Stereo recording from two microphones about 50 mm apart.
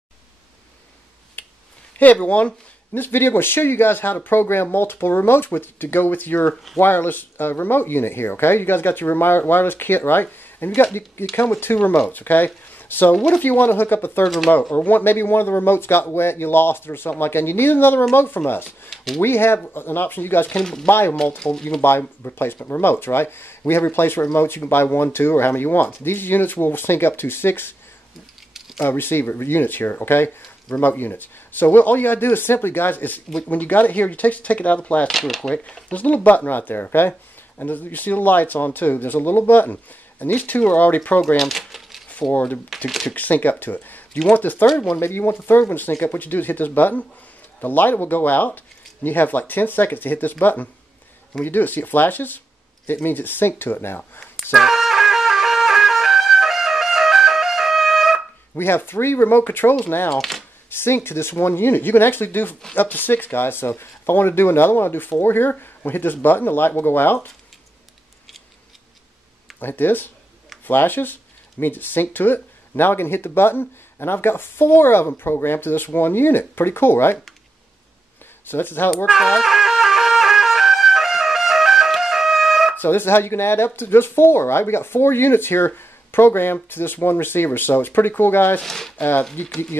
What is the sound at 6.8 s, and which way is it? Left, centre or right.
Speech, left.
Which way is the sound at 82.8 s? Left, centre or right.
Left.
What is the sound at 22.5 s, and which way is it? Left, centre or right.
Speech, left.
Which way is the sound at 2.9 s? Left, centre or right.
Left.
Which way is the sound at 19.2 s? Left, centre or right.
Left.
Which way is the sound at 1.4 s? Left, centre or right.
Left.